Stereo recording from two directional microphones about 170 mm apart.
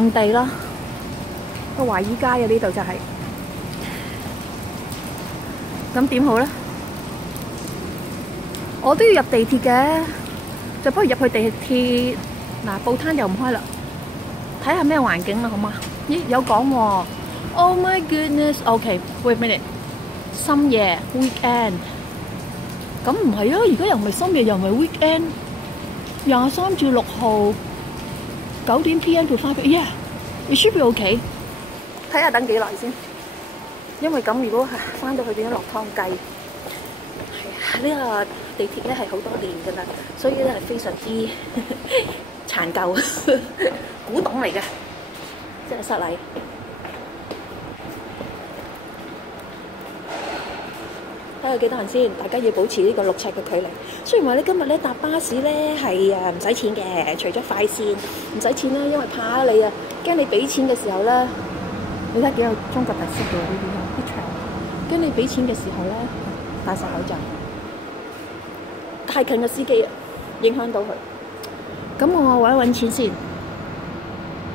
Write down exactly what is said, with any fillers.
地咯，個華爾街啊，呢度就係。咁點好咧？我都要入地鐵嘅，就不如入去地鐵。嗱，報攤又唔開啦，睇下咩環境啦，好嘛？咦，有講喎 ！Oh my goodness！OK，wait a minute， 深夜 weekend， 咁唔係啊！而家又唔係深夜，又唔係 weekend， 廿三至六號九點 P M to five P M，yeah，it should be OK。睇下等幾耐先，因為咁如果翻到去變咗落湯雞。係啊，呢個地鐵咧係好多年㗎啦，所以咧係非常之殘舊，古董嚟嘅，即係失禮。睇下幾多人先，大家要保持呢個六尺嘅距離。雖然話你今日咧搭巴士咧係誒唔使錢嘅，除咗快線唔使錢啦，因為怕你啊，驚你俾錢嘅時候咧，你睇幾有中國特色嘅呢啲啲牆，驚你俾錢嘅時候咧戴晒口罩，太近嘅司機啊，影響到佢。咁我揾一揾錢先。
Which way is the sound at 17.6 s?
30° left (ahead or behind).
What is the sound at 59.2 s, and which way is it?
Speech, 25° left (ahead or behind).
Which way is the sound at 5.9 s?
10° left (ahead or behind).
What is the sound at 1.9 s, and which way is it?
Speech, 15° right (ahead or behind).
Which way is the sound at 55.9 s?
40° left (ahead or behind).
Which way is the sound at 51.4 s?
30° left (ahead or behind).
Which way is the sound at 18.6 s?
25° left (ahead or behind).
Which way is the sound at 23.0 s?
25° left (ahead or behind).